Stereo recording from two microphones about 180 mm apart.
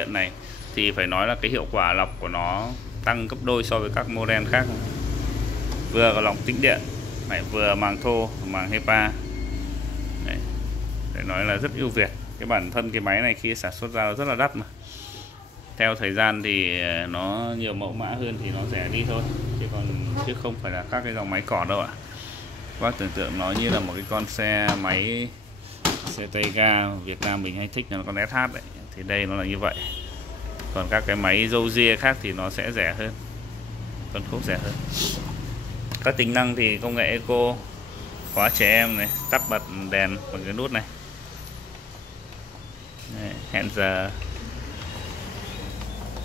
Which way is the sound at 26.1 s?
35° right (ahead or behind).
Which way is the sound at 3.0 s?
Centre (ahead or behind).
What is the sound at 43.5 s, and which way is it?
Speech, 5° right (ahead or behind).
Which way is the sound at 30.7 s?
10° right (ahead or behind).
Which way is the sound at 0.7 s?
Centre (ahead or behind).